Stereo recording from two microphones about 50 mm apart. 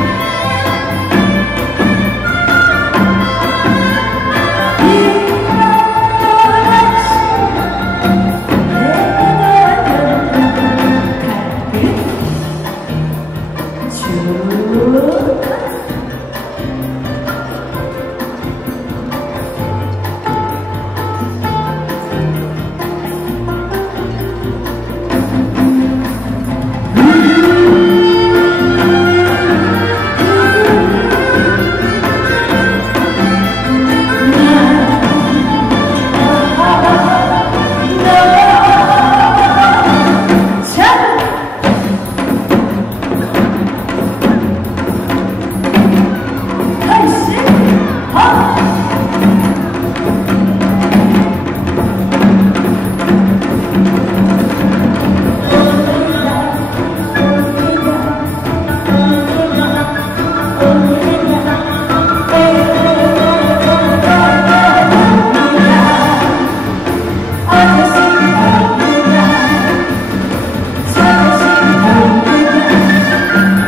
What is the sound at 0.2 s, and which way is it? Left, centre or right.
Music, left.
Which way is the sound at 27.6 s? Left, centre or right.
Left.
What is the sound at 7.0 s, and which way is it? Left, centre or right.
Music, left.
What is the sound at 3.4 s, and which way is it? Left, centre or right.
Music, left.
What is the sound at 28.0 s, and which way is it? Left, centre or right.
Music, left.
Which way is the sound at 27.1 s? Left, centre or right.
Left.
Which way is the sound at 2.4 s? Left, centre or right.
Left.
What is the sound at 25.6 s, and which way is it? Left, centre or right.
Music, left.